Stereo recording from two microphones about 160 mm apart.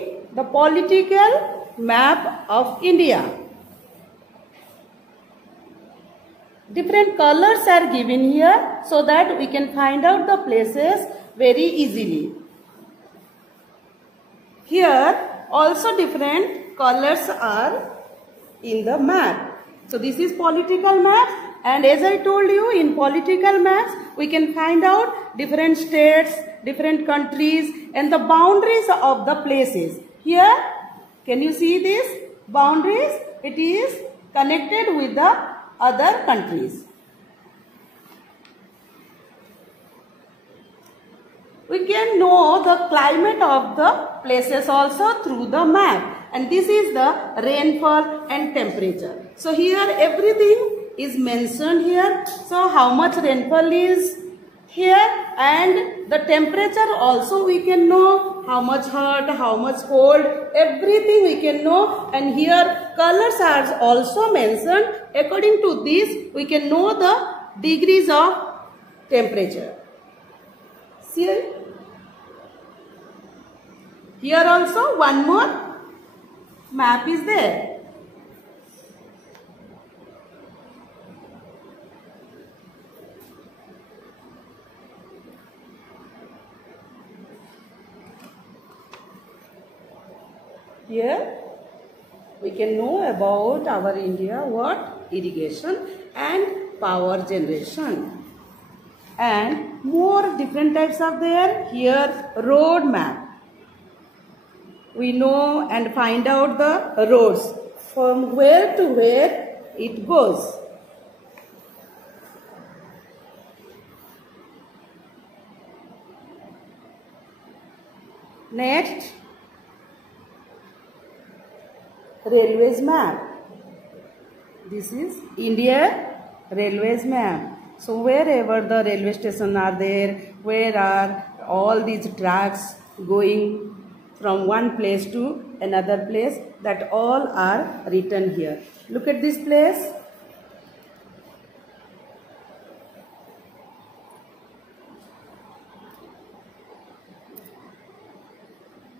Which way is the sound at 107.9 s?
25° right (ahead or behind).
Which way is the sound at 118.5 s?
15° right (ahead or behind).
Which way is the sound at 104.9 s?
5° right (ahead or behind).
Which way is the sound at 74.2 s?
Centre (ahead or behind).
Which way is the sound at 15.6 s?
5° left (ahead or behind).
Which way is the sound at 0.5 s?
5° left (ahead or behind).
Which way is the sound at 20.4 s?
15° left (ahead or behind).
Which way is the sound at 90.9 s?
10° right (ahead or behind).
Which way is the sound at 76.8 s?
10° left (ahead or behind).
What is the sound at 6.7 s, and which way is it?
A woman's voice, centre (ahead or behind).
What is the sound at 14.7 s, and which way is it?
A woman's voice, 5° right (ahead or behind).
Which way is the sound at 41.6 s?
5° left (ahead or behind).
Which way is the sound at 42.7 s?
15° left (ahead or behind).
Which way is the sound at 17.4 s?
15° right (ahead or behind).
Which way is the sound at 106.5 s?
5° right (ahead or behind).